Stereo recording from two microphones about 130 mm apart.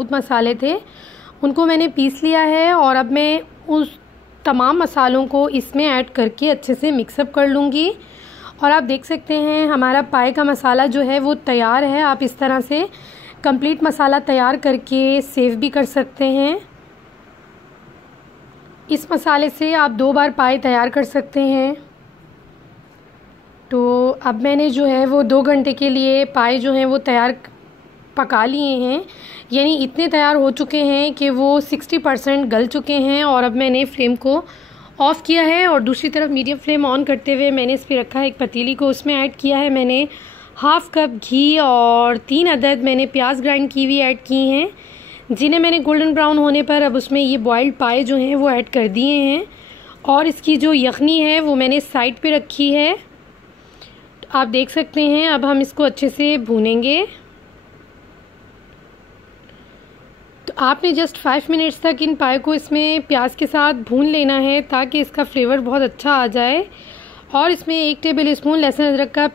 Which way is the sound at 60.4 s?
15° left (ahead or behind).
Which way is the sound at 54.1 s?
15° left (ahead or behind).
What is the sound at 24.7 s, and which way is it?
A woman's voice, 10° left (ahead or behind).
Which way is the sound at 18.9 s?
10° left (ahead or behind).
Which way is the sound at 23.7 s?
10° left (ahead or behind).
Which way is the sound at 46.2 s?
15° left (ahead or behind).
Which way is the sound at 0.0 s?
10° left (ahead or behind).